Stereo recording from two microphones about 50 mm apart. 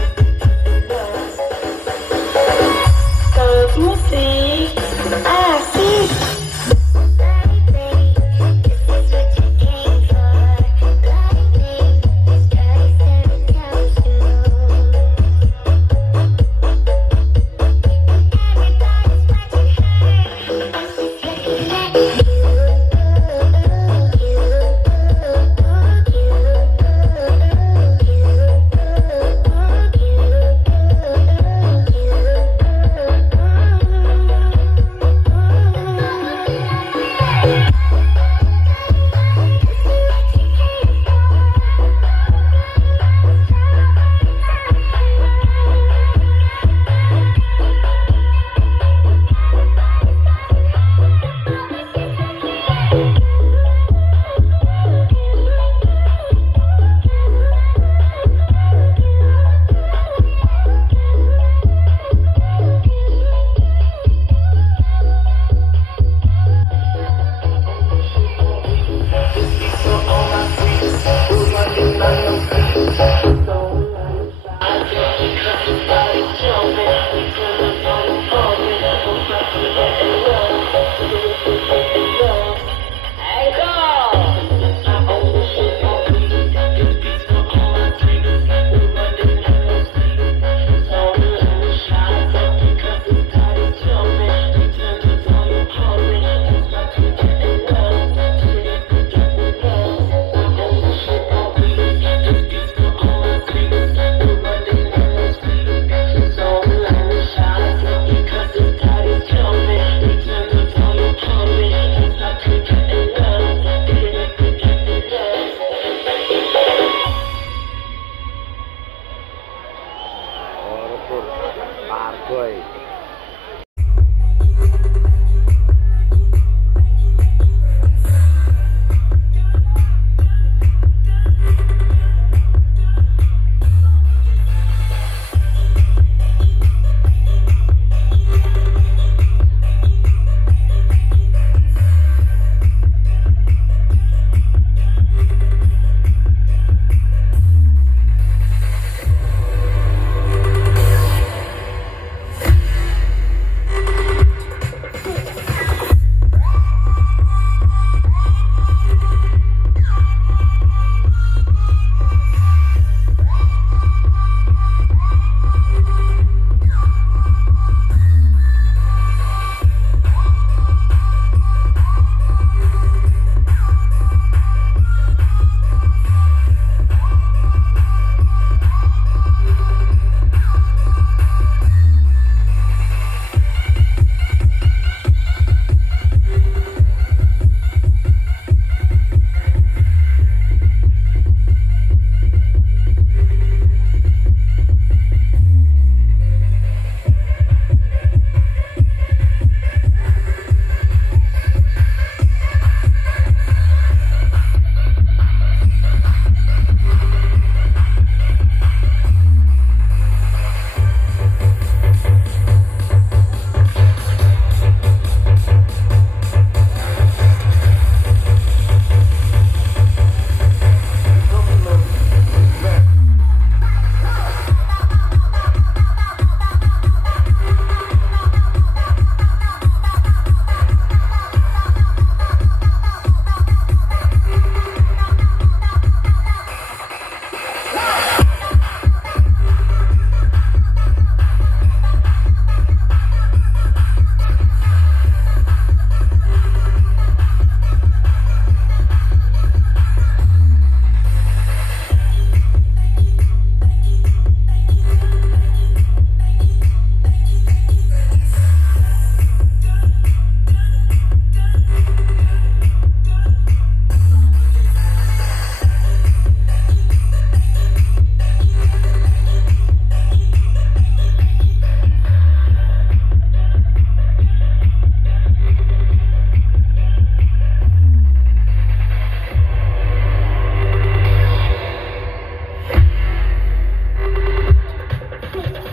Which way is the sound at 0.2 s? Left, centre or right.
Left.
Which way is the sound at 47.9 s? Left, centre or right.
Centre.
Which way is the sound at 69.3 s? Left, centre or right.
Left.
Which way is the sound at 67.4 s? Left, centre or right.
Centre.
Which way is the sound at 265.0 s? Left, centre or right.
Left.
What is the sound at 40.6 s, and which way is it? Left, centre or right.
Music, left.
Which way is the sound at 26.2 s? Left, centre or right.
Left.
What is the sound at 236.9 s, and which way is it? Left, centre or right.
Vehicle, left.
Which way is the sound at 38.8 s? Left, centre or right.
Left.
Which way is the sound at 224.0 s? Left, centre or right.
Left.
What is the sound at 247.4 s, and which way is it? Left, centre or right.
Music, left.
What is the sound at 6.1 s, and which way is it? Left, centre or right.
Music, left.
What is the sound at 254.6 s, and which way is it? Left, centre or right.
Music, left.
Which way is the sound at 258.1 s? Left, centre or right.
Left.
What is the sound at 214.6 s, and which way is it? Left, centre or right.
Music, left.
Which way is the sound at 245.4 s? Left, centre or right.
Left.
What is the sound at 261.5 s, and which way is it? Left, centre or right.
Music, left.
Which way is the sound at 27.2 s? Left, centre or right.
Left.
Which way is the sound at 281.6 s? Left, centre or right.
Centre.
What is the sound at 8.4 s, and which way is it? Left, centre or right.
Music, left.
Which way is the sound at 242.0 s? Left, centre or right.
Left.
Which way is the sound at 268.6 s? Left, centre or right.
Left.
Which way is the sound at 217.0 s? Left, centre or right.
Left.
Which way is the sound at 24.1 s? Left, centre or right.
Left.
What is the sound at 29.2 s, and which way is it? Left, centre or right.
Music, left.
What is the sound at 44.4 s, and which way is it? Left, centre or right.
Music, left.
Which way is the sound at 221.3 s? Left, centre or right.
Left.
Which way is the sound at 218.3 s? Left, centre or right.
Left.